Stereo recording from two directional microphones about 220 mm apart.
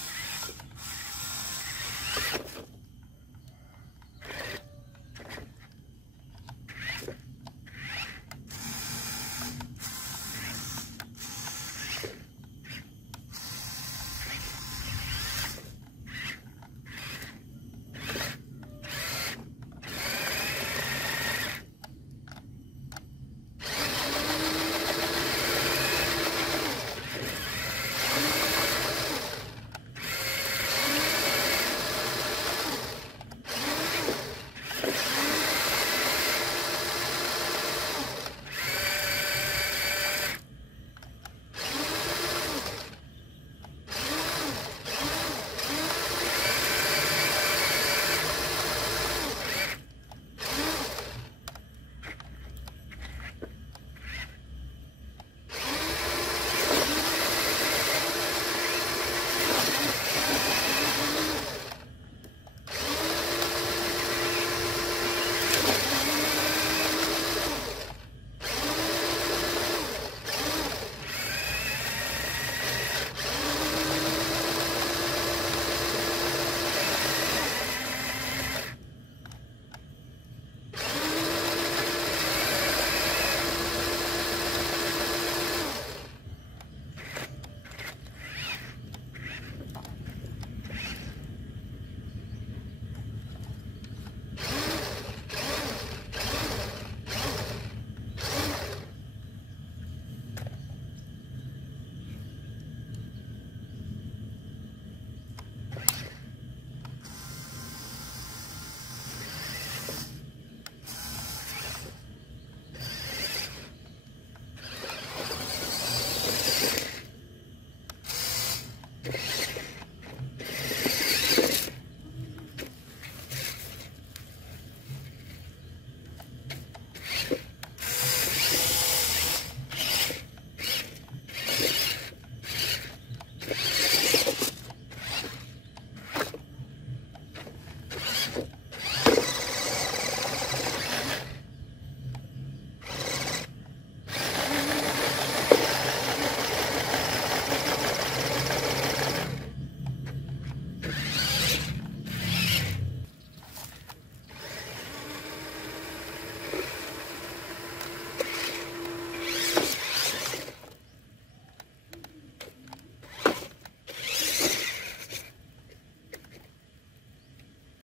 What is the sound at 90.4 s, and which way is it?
Zipper, 10° right (ahead or behind).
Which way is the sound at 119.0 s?
45° left (ahead or behind).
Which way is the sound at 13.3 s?
10° right (ahead or behind).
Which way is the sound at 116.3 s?
35° left (ahead or behind).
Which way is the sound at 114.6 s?
5° right (ahead or behind).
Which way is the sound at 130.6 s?
45° left (ahead or behind).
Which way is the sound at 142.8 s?
5° left (ahead or behind).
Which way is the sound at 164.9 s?
50° left (ahead or behind).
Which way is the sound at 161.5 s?
50° right (ahead or behind).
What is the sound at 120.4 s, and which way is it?
Mechanisms, 35° left (ahead or behind).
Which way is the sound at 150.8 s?
10° left (ahead or behind).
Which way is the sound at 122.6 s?
45° left (ahead or behind).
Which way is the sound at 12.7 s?
10° right (ahead or behind).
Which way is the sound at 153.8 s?
10° right (ahead or behind).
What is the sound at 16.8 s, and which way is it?
Mechanisms, 10° right (ahead or behind).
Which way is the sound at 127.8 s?
45° left (ahead or behind).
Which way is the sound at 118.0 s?
45° left (ahead or behind).